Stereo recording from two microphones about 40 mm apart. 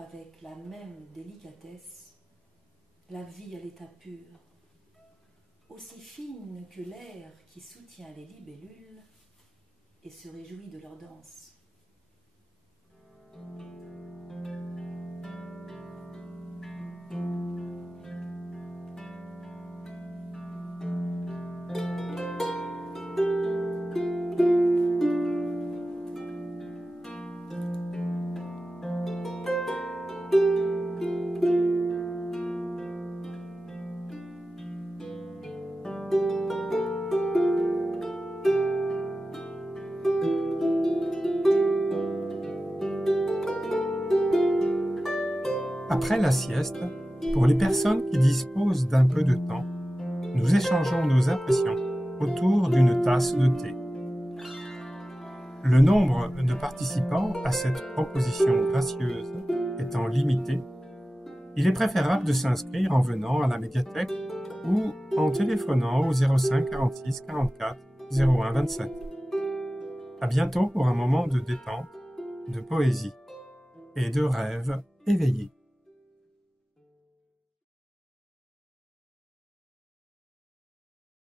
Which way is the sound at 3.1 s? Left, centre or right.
Centre.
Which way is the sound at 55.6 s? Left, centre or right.
Centre.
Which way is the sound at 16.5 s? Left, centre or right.
Centre.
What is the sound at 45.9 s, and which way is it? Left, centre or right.
Speech, centre.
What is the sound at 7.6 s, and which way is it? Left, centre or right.
Speech, centre.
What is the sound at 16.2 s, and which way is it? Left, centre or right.
Music, left.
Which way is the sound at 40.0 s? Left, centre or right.
Centre.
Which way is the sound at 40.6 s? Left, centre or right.
Centre.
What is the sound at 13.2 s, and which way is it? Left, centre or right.
Music, centre.